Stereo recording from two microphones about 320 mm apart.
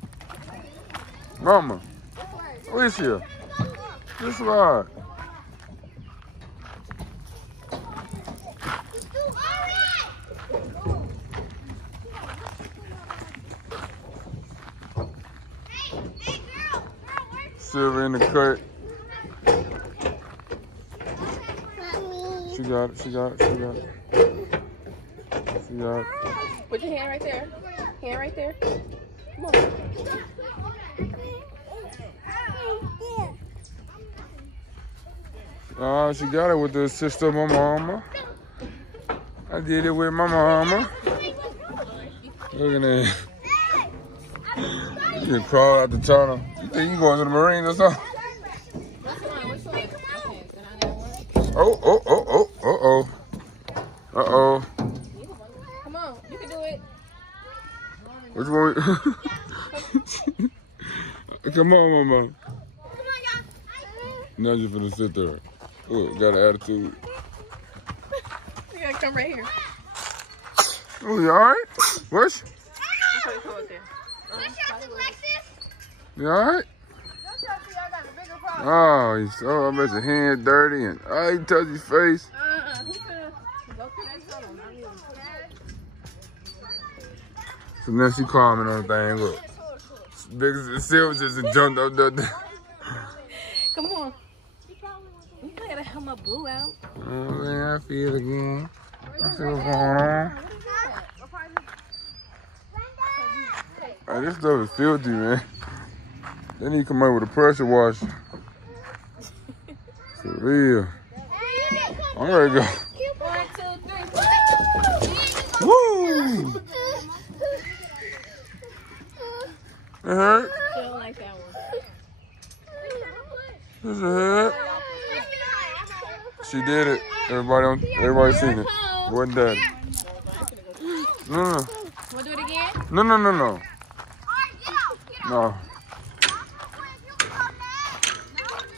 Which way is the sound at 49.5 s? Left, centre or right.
Right.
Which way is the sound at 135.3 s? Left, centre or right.
Centre.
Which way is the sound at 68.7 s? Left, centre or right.
Right.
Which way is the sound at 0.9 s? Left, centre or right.
Centre.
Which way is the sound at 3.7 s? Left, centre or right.
Centre.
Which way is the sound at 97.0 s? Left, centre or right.
Centre.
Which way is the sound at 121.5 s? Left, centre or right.
Centre.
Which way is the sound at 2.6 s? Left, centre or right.
Centre.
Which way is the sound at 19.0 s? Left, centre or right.
Left.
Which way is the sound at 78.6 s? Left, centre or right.
Centre.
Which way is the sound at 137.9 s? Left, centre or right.
Right.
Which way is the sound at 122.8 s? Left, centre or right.
Right.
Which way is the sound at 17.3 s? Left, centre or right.
Left.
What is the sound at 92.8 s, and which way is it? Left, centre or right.
Music, centre.